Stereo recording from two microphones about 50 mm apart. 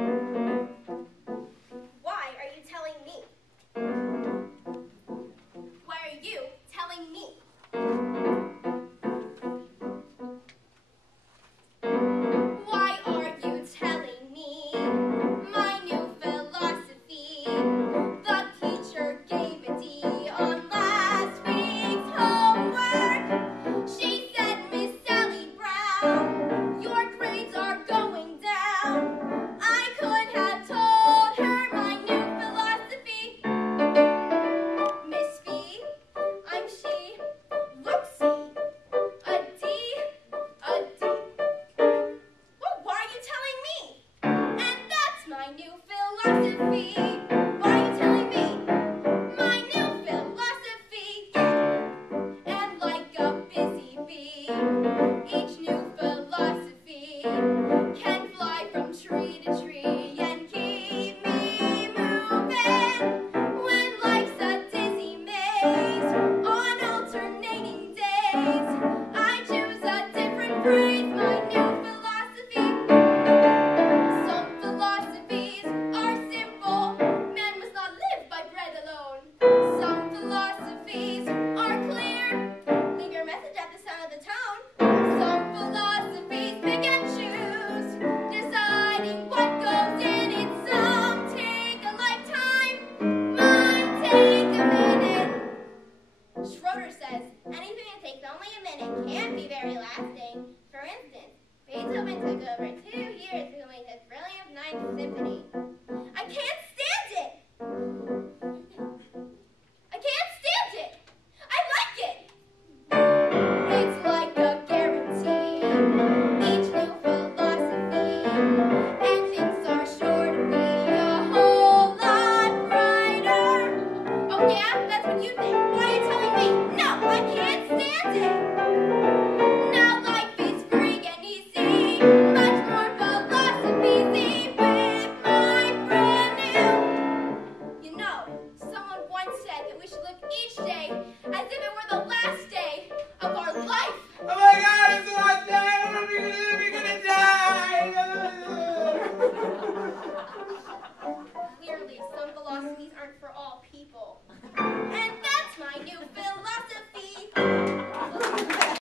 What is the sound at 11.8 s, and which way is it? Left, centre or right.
Music, centre.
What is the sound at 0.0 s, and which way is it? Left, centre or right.
Music, centre.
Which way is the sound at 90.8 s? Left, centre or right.
Centre.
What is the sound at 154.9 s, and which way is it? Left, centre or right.
Music, centre.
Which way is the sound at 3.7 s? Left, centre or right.
Centre.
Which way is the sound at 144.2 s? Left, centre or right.
Centre.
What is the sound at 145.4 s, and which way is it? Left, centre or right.
Music, right.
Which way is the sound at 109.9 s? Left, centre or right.
Centre.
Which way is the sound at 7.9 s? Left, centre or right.
Centre.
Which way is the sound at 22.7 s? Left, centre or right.
Centre.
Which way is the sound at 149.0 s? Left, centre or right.
Centre.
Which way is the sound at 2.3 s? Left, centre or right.
Centre.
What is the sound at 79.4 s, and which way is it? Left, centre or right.
Music, centre.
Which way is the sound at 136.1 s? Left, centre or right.
Centre.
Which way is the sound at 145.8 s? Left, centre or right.
Centre.